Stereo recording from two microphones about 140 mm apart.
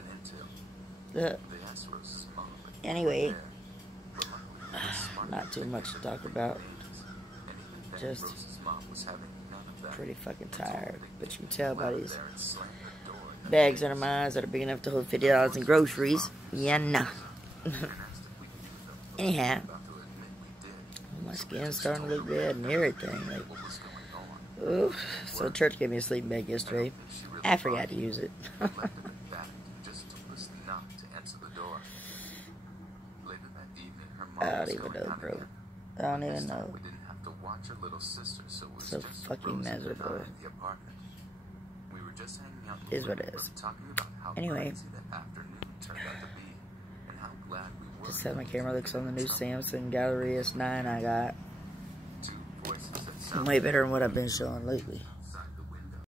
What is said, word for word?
The, anyway, not too much to talk about. Just pretty fucking tired. But you can tell by these bags under my eyes that are big enough to hold fifty dollars in groceries. Yeah, no. Anyhow, my skin's starting to look bad and everything. Like, oof. So church gave me a sleeping bag yesterday. I forgot to use it. I don't even know, bro. I don't even know. So fucking miserable. Is what it is. Anyway, just had my camera looks on the new Samsung Galaxy S nine I got. Way better than what I've been showing lately.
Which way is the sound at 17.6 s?
15° left (ahead or behind).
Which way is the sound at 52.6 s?
90° right.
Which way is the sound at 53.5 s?
5° left (ahead or behind).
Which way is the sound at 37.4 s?
40° right (ahead or behind).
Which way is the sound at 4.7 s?
5° left (ahead or behind).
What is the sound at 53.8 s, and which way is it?
Speech, 15° left (ahead or behind).